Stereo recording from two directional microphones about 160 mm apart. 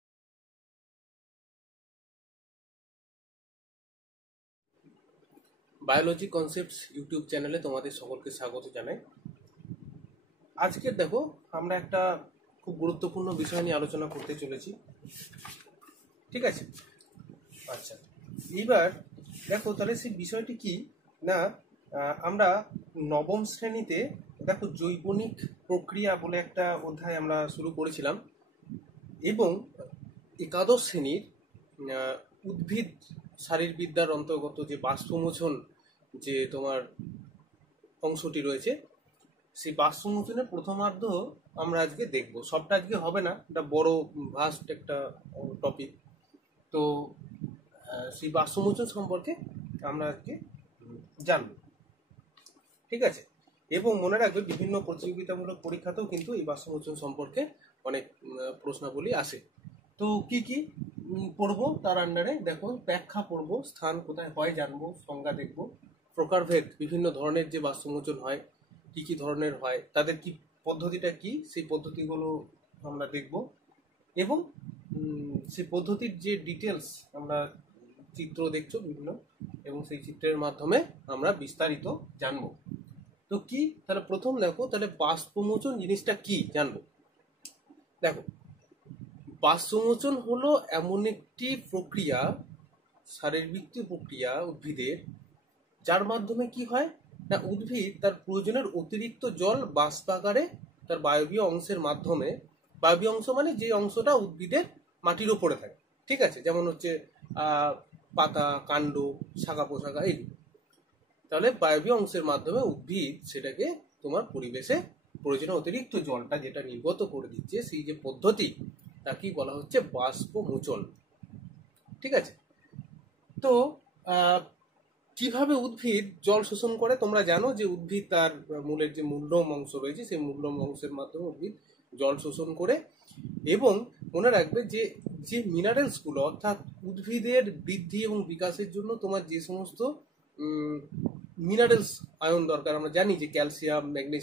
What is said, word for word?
Biology concepts YouTube চ্যানেলে তোমাদের সকলকে স্বাগত জানাই। আজকে দেখো আমরা একটা খুব গুরুত্বপূর্ণ বিষয় নিয়ে আলোচনা করতে চলেছি, ঠিক আছে? আচ্ছা, এইবার দেখো তাহলে সেই বিষয়টি কি না, আমরা নবম শ্রেণীতে দেখো জৈবনিক প্রক্রিয়া বলে একটা অধ্যায় আমরা শুরু করেছিলাম এবং একাদশ শ্রেণীর উদ্ভিদ শারীরবিদ্যার অন্তর্গত যে বাষ্পমোচন যে তোমার অংশটি রয়েছে, সেই বাষ্পমোচনের প্রথমার্ধ আমরা আজকে দেখব। সবটা আজকে হবে না, এটা বড় ভাস্ট একটা টপিক। তো সেই বাষ্পমোচন সম্পর্কে আমরা আজকে জানব, ঠিক আছে? এবং মনে রাখবে বিভিন্ন প্রতিযোগিতামূলক পরীক্ষাতেও কিন্তু এই বাষ্পমোচন সম্পর্কে অনেক প্রশ্নাবলী আসে। তো কি কি পড়বো তার আন্ডারে দেখো ব্যাখ্যা পড়বো, স্থান কোথায় হয় জানবো, সংজ্ঞা দেখবো, প্রকারভেদ বিভিন্ন ধরনের যে বাষ্পমোচন হয় কি কি ধরনের হয়, তাদের কি পদ্ধতিটা কি সেই পদ্ধতিগুলো আমরা দেখব এবং সেই পদ্ধতির যে ডিটেলস আমরা চিত্র দেখছো বিভিন্ন, এবং সেই চিত্রের মাধ্যমে আমরা বিস্তারিত জানবো। তো কি তাহলে প্রথম দেখো তাহলে বাষ্পমোচন জিনিসটা কি জানবো। দেখো বাষ্পমোচন হলো এমন একটি প্রক্রিয়া, শারীরবৃত্তীয় প্রক্রিয়া উদ্ভিদের, যার মাধ্যমে কি হয় না উদ্ভিদ তার প্রয়োজনের অতিরিক্ত জল বাষ্পাকারে তার বায়বীয় অংশের মাধ্যমে, বায়বীয় অংশ মানে যে অংশটা উদ্ভিদের মাটির ওপরে থাকে, ঠিক আছে? যেমন হচ্ছে আহ পাতা, কাণ্ড, শাখা পোশাখা এইগুলো, তাহলে বায়বীয় অংশের মাধ্যমে উদ্ভিদ সেটাকে তোমার পরিবেশে প্রয়োজনীয় অতিরিক্ত জলটা যেটা নির্গত করে দিচ্ছে, সেই যে পদ্ধতি তাকেই বলা হচ্ছে বাষ্পমোচন, ঠিক আছে? তো কিভাবে উদ্ভিদ জল শোষণ করে তোমরা জানো যে উদ্ভিদ তার মূলের যে মূল্যম অংশ রয়েছে সেই মূল্যম অংশের মাধ্যমে উদ্ভিদ জল শোষণ করে। এবং মনে রাখবে যে যে মিনারেলসগুলো অর্থাৎ উদ্ভিদের বৃদ্ধি এবং বিকাশের জন্য তোমার যে সমস্ত মিনারেলস আয়ন দরকার, আমরা জানি যে ক্যালসিয়াম, ম্যাগনেসিয়াম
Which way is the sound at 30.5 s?
25° right (ahead or behind).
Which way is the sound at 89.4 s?
25° right (ahead or behind).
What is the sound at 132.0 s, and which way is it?
Speech, 30° right (ahead or behind).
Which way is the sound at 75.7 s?
20° right (ahead or behind).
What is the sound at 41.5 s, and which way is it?
A man's voice, 20° right (ahead or behind).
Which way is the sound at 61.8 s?
15° right (ahead or behind).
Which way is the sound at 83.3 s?
15° right (ahead or behind).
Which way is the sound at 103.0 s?
25° right (ahead or behind).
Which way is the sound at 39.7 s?
20° right (ahead or behind).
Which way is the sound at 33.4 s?
25° right (ahead or behind).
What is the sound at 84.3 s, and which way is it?
Speech, 30° right (ahead or behind).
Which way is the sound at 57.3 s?
25° right (ahead or behind).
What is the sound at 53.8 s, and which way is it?
Speech, 15° right (ahead or behind).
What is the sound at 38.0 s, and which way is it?
Speech, 25° right (ahead or behind).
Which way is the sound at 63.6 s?
30° right (ahead or behind).